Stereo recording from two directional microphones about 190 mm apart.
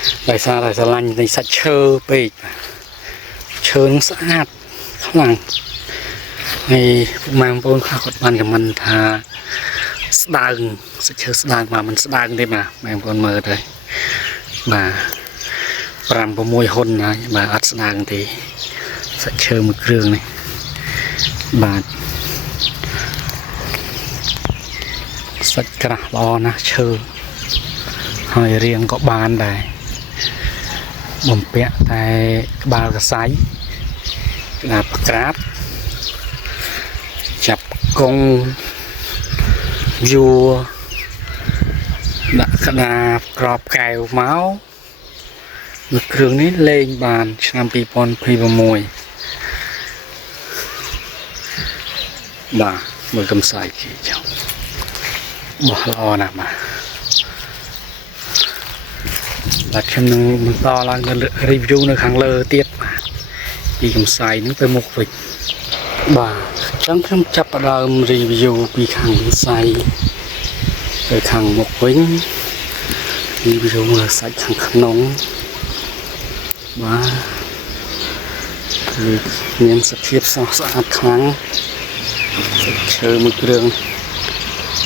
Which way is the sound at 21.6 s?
5° right (ahead or behind).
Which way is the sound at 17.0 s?
5° right (ahead or behind).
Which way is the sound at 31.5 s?
5° right (ahead or behind).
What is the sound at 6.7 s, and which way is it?
Speech, 10° right (ahead or behind).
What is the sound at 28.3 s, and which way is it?
Speech, 5° right (ahead or behind).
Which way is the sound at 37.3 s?
10° right (ahead or behind).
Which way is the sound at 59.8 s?
5° right (ahead or behind).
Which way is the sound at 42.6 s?
10° right (ahead or behind).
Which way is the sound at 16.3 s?
10° left (ahead or behind).